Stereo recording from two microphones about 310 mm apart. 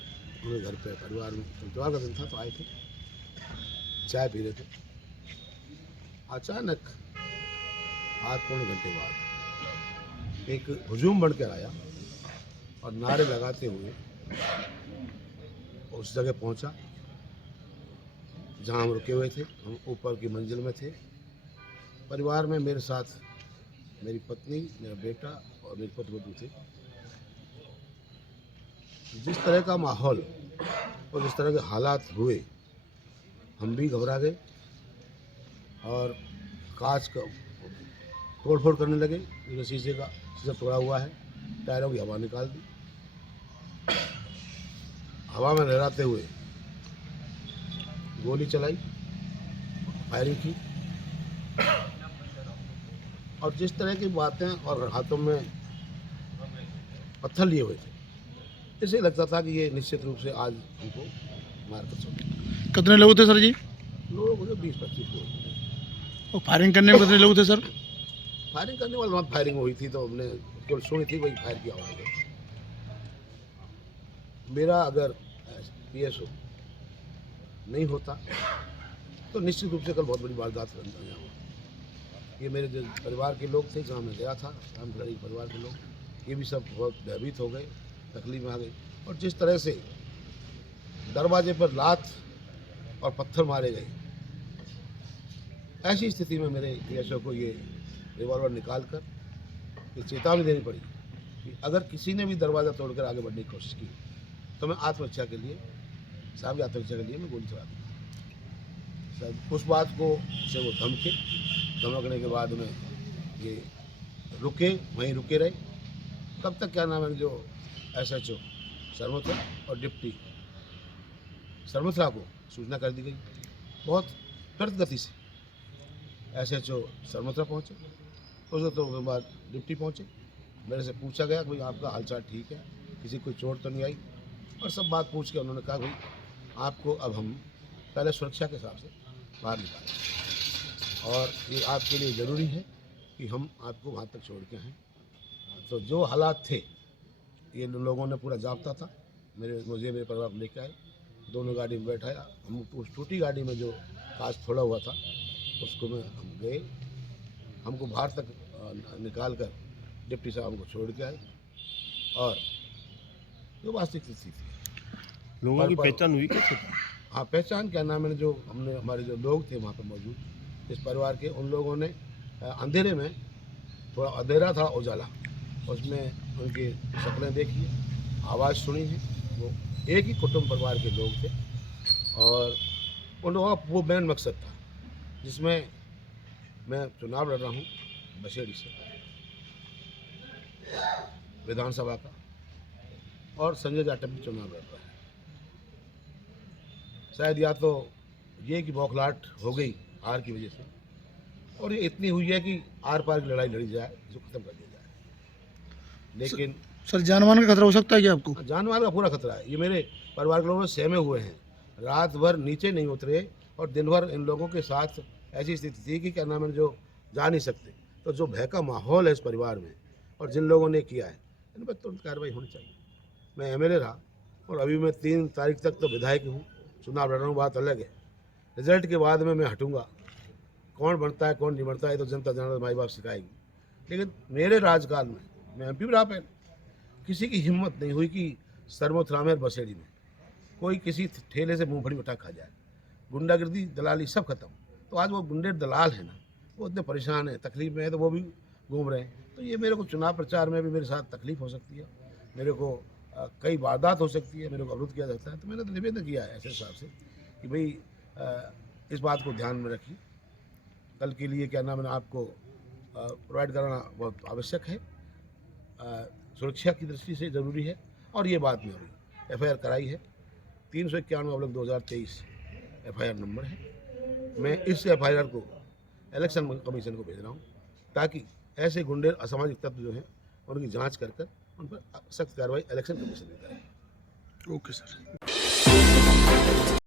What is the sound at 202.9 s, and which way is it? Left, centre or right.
A man's voice, centre.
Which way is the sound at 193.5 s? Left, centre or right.
Centre.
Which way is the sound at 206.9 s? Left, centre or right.
Centre.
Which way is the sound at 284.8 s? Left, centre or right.
Centre.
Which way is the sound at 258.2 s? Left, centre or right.
Centre.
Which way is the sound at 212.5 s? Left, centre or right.
Centre.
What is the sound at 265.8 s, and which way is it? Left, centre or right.
A man's voice, centre.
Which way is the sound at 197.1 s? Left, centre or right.
Centre.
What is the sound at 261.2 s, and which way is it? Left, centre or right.
A man's voice, centre.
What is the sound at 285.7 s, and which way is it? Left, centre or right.
Music, centre.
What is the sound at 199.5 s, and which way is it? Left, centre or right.
A man's voice, left.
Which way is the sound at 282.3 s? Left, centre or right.
Centre.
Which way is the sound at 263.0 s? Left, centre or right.
Centre.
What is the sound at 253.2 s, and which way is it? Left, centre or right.
A man's voice, centre.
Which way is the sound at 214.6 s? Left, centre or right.
Centre.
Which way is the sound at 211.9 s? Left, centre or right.
Centre.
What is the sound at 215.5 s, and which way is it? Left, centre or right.
A man's voice, centre.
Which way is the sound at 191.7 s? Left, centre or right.
Centre.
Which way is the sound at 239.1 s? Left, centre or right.
Centre.